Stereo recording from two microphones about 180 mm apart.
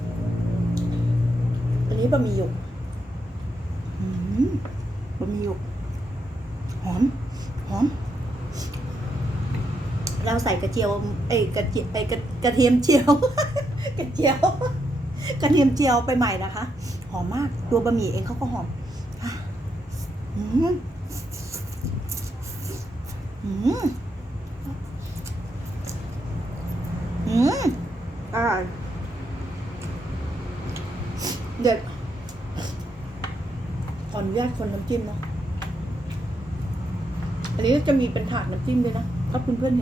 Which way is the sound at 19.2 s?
20° right (ahead or behind).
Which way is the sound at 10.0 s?
20° right (ahead or behind).